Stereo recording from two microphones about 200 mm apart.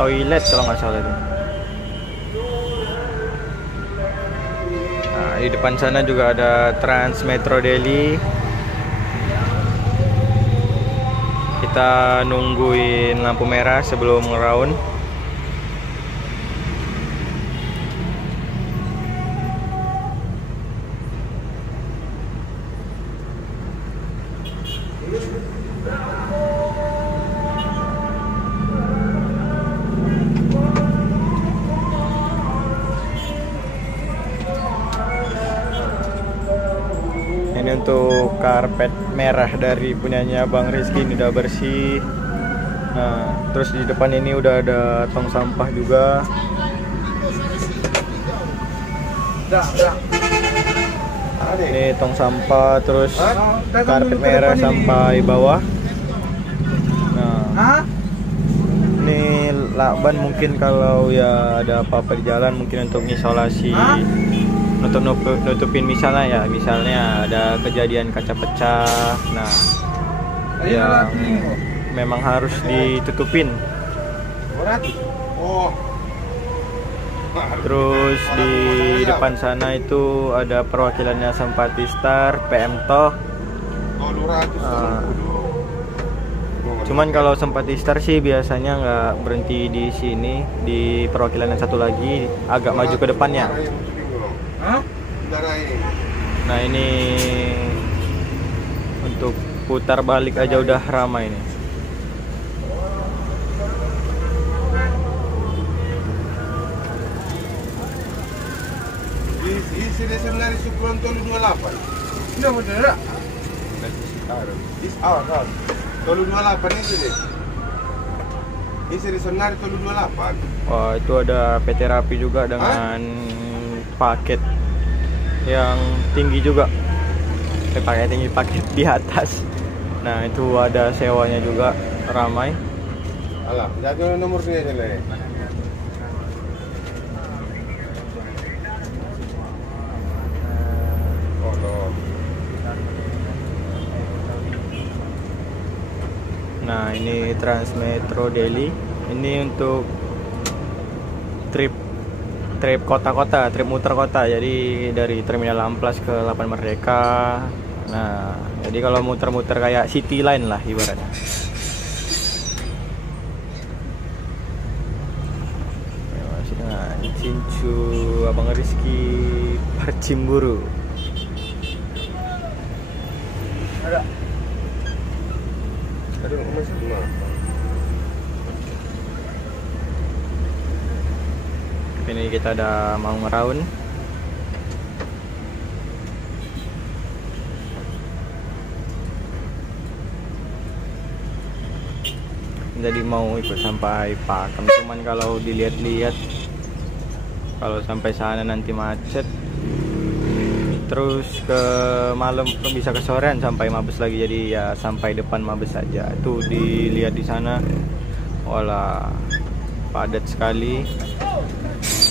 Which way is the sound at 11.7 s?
Centre (ahead or behind).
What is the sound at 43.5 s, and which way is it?
Speech, 5° right (ahead or behind).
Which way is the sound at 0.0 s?
5° right (ahead or behind).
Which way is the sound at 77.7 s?
5° right (ahead or behind).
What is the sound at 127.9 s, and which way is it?
Speech, 10° right (ahead or behind).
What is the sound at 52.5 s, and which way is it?
Speech, 15° right (ahead or behind).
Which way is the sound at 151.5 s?
10° right (ahead or behind).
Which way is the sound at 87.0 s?
5° right (ahead or behind).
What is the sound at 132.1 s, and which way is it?
Speech, centre (ahead or behind).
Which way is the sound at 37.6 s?
15° right (ahead or behind).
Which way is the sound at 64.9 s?
Centre (ahead or behind).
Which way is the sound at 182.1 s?
5° right (ahead or behind).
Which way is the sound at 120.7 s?
5° right (ahead or behind).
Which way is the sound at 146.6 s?
10° right (ahead or behind).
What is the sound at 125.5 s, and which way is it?
Speech, centre (ahead or behind).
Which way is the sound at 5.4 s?
Centre (ahead or behind).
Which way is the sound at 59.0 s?
15° right (ahead or behind).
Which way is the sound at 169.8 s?
15° right (ahead or behind).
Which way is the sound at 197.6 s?
5° right (ahead or behind).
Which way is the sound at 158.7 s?
10° right (ahead or behind).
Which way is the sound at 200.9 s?
10° right (ahead or behind).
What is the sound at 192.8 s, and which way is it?
Speech, 10° right (ahead or behind).